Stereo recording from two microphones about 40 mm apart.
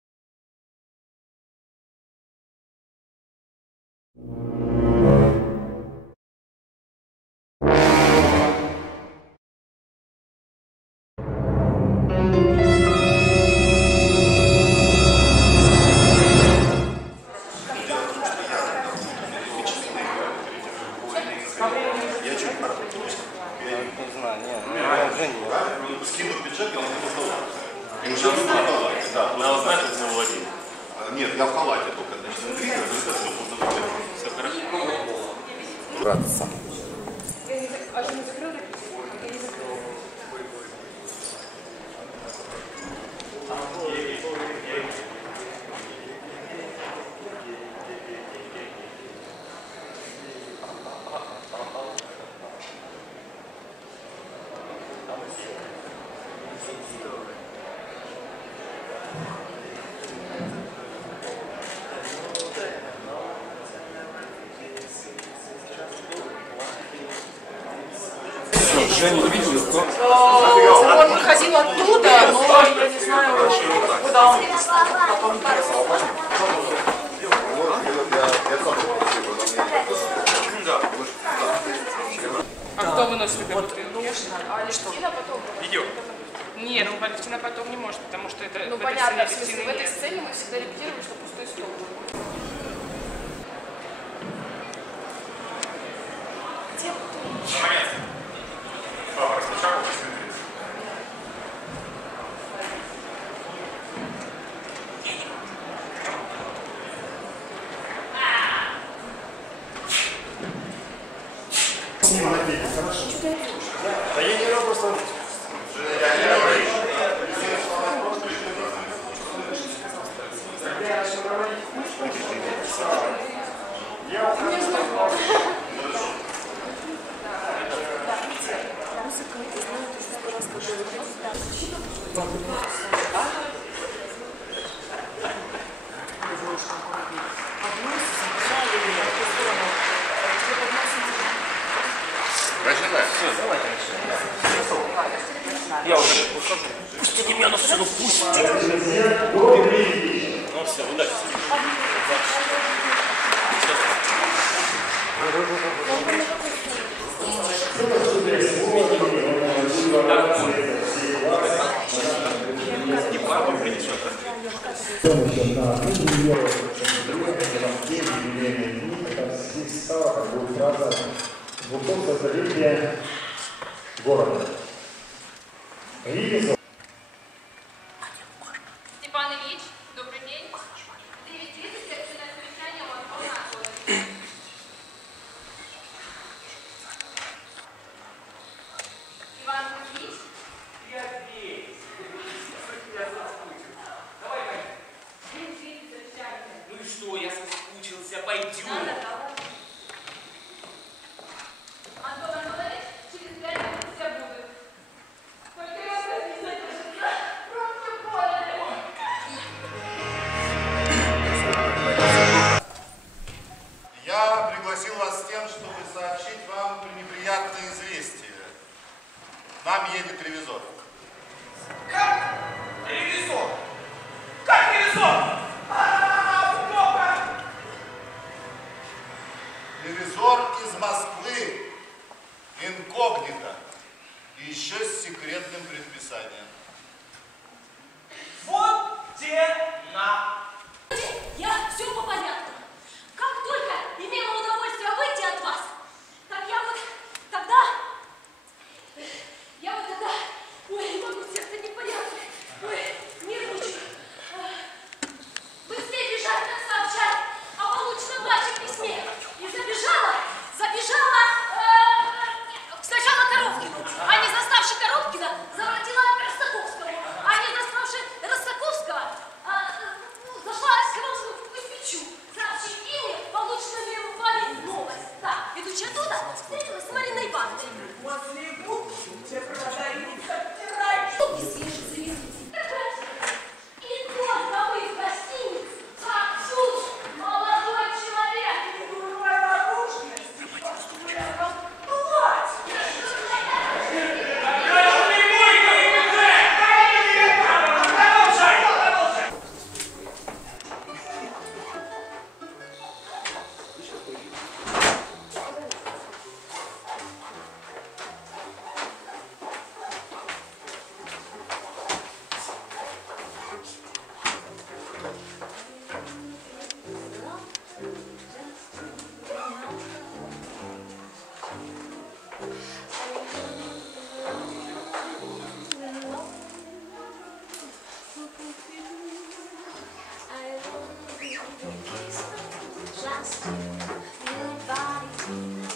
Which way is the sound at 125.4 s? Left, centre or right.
Centre.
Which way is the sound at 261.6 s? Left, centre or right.
Centre.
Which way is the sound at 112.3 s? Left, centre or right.
Centre.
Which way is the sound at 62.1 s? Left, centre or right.
Left.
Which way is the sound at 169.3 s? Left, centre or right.
Left.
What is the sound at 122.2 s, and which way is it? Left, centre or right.
Speech, centre.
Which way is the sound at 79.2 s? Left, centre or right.
Left.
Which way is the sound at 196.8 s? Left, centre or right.
Left.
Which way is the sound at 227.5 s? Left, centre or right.
Centre.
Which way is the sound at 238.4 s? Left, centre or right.
Centre.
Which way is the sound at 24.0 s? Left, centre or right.
Left.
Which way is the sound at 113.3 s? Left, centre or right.
Centre.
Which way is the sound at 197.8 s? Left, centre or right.
Centre.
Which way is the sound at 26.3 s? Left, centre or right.
Centre.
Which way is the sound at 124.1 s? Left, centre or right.
Centre.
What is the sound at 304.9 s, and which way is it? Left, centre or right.
Drawer open or close, centre.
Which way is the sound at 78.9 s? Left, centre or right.
Centre.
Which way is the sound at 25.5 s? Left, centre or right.
Centre.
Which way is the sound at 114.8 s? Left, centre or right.
Centre.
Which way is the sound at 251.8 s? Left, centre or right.
Right.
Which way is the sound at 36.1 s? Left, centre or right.
Left.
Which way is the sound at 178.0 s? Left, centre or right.
Right.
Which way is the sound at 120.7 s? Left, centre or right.
Centre.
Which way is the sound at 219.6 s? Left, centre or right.
Centre.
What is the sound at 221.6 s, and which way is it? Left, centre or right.
Music, centre.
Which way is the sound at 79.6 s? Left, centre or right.
Centre.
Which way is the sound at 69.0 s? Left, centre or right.
Centre.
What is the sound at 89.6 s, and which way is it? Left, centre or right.
A woman's voice, right.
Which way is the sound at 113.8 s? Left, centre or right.
Centre.